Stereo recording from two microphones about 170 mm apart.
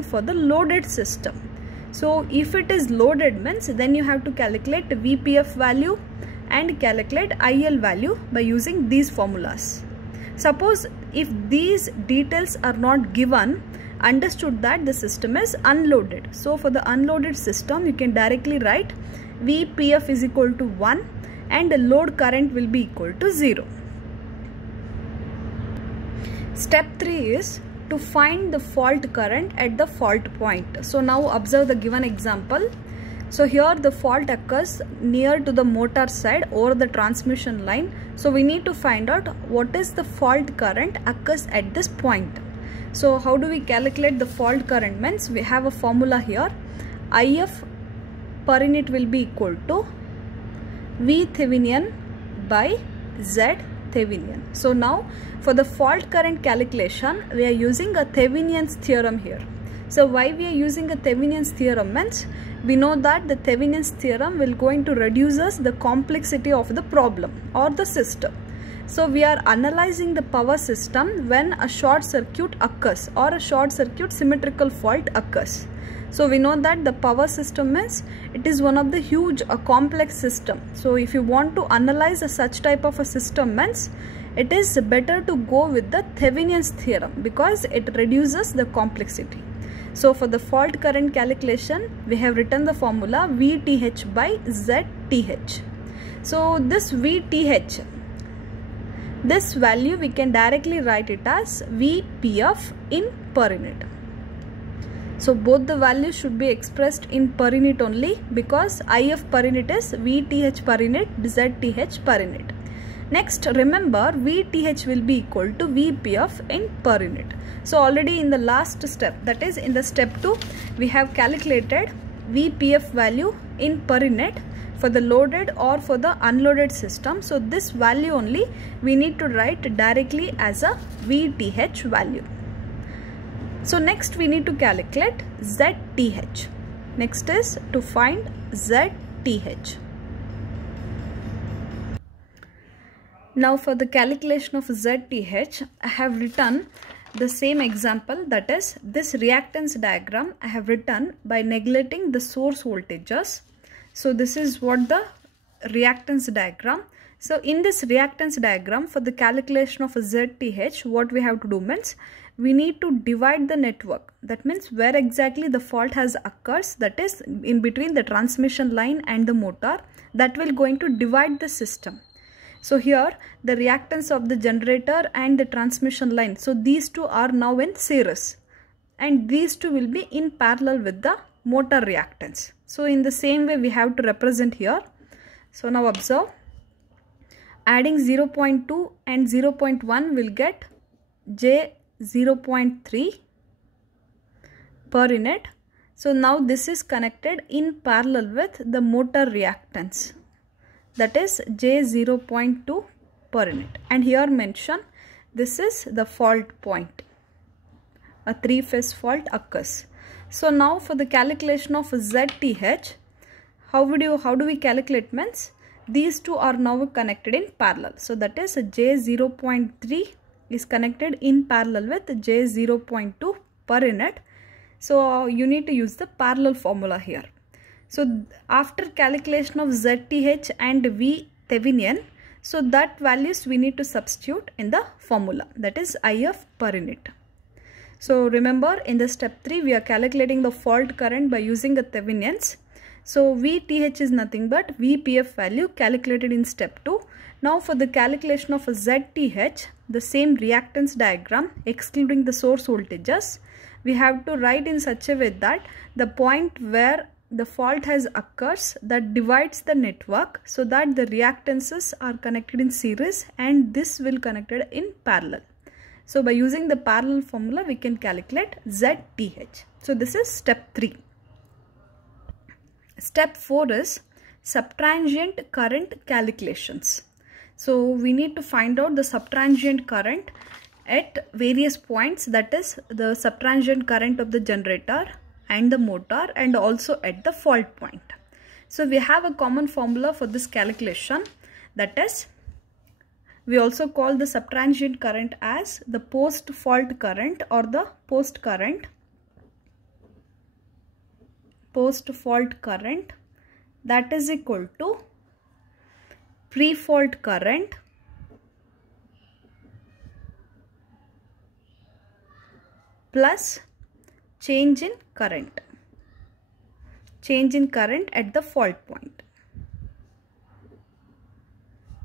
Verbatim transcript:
for the loaded system. So if it is loaded means then you have to calculate V P F value and calculate I L value by using these formulas. Suppose if these details are not given, understood that the system is unloaded. So for the unloaded system, you can directly write V P F is equal to one and the load current will be equal to zero. Step three is to find the fault current at the fault point. So now observe the given example. So here the fault occurs near to the motor side or the transmission line. So we need to find out what is the fault current occurs at this point. So how do we calculate the fault current? Means we have a formula here. I F per unit will be equal to V Thevenin by Z Thevenin. So now for the fault current calculation, we are using a Thevenin's theorem here. So why we are using a Thevenin's theorem means we know that the Thevenin's theorem will going to reduce us the complexity of the problem or the system. So we are analyzing the power system when a short circuit occurs or a short circuit symmetrical fault occurs. So we know that the power system is, it is one of the huge a complex system. So if you want to analyze a such type of a system means it is better to go with the Thevenin's theorem because it reduces the complexity. So for the fault current calculation, we have written the formula V T H by Z T H. So this V T H, this value we can directly write it as V P F in per unit. So both the values should be expressed in per unit only because I F per unit is V T H per unit, Z T H per unit. Next, remember V T H will be equal to V P F in per unit. So already in the last step, that is in the step two, we have calculated V P F value in per unit for the loaded or for the unloaded system. So this value only we need to write directly as a V T H value. So next we need to calculate Z T H. Next is to find Z T H. Now for the calculation of Z T H, I have written the same example, that is this reactance diagram I have written by neglecting the source voltages. So this is what the reactance diagram. So in this reactance diagram for the calculation of Z T H, what we have to do means we need to divide the network. That means where exactly the fault has occurs, that is in between the transmission line and the motor, that will going to divide the system. So here the reactance of the generator and the transmission line, so these two are now in series and these two will be in parallel with the motor reactance. So in the same way we have to represent here. So now observe, adding zero point two and zero point one will get J zero point three per unit. So now this is connected in parallel with the motor reactance, that is J zero point two per unit, and here mention this is the fault point. A three phase fault occurs. So now for the calculation of Z T H, how would you how do we calculate? Means these two are now connected in parallel. So that is J zero point three is connected in parallel with J zero point two per unit. So you need to use the parallel formula here. So after calculation of Z T H and V Thevenin, so that values we need to substitute in the formula, that is I F per unit. So remember, in the step three we are calculating the fault current by using the Thevenins. So V T H is nothing but V P F value calculated in step two. Now for the calculation of a Z T H, the same reactance diagram excluding the source voltages, we have to write in such a way that the point where the fault has occurs, that divides the network, so that the reactances are connected in series and this will connected in parallel. So by using the parallel formula we can calculate Z T H. So this is step three. Step four is subtransient current calculations. So we need to find out the subtransient current at various points, that is the subtransient current of the generator and the motor, and also at the fault point. So we have a common formula for this calculation, that is we also call the subtransient current as the post fault current or the post current, post fault current, that is equal to pre-fault current plus change in current, change in current at the fault point.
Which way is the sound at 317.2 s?
40° right (ahead or behind).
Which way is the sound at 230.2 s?
40° right (ahead or behind).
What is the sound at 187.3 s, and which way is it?
A woman's voice, 40° right (ahead or behind).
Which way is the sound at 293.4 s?
40° right (ahead or behind).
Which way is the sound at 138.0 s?
35° right (ahead or behind).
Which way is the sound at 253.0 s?
40° right (ahead or behind).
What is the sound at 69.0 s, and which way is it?
A woman's voice, 35° right (ahead or behind).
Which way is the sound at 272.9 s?
40° right (ahead or behind).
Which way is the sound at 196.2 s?
35° right (ahead or behind).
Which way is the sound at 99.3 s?
30° right (ahead or behind).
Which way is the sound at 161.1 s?
40° right (ahead or behind).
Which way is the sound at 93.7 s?
35° right (ahead or behind).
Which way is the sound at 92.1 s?
30° right (ahead or behind).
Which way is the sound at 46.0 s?
35° right (ahead or behind).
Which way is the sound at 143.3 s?
40° right (ahead or behind).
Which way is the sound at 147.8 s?
40° right (ahead or behind).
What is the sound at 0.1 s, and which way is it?
A woman's voice, 40° right (ahead or behind).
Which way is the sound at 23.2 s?
40° right (ahead or behind).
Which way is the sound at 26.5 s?
35° right (ahead or behind).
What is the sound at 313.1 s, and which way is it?
Speech, 40° right (ahead or behind).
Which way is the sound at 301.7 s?
40° right (ahead or behind).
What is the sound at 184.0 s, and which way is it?
Speech, 40° right (ahead or behind).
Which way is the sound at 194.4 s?
35° right (ahead or behind).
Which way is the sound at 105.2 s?
30° right (ahead or behind).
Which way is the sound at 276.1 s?
40° right (ahead or behind).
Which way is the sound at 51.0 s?
30° right (ahead or behind).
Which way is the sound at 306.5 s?
40° right (ahead or behind).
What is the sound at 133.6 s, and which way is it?
A woman's voice, 35° right (ahead or behind).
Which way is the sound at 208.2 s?
35° right (ahead or behind).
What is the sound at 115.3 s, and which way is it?
A woman's voice, 35° right (ahead or behind).